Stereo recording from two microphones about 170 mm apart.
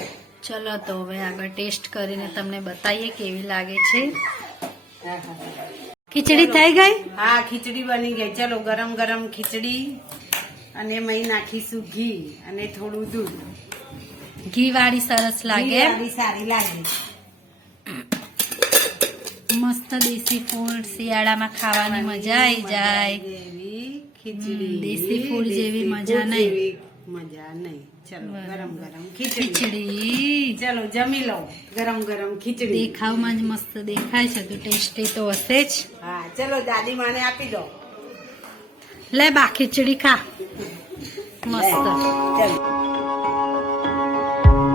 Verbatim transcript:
ચલો તો હવે આગળ ટેસ્ટ કરીને તમને બતાવીએ કેવી લાગે છે. ખીચડી થઈ ગઈ? હા, ખીચડી બની ગઈ. ચલો ગરમ ગરમ ખીચડી અને મહી નાખીશું ઘી અને થોડું દૂધ. ઘી વાળી સરસ લાગે, સારી લાગે. મસ્ત દેશી ફૂડ શિયાળામાં ખાવાની મજા આવી જાય. ખીચડી દેશી ફૂડ જેવી મજા નહીં, મજા નહીં. ચલો ગરમ ગરમ ખીચડી, ચલો જમી લો. ગરમ ગરમ ખીચડી દેખાવમાં જ મસ્ત દેખાય છે, તો ટેસ્ટી તો હશે જ. હા, ચલો દાદી માને આપી દો. લે બા ખીચડી ખા, મસ્ત. ચલો.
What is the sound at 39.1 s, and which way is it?
Music, centre (ahead or behind).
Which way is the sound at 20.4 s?
5° right (ahead or behind).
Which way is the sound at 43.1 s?
Centre (ahead or behind).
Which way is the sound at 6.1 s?
5° left (ahead or behind).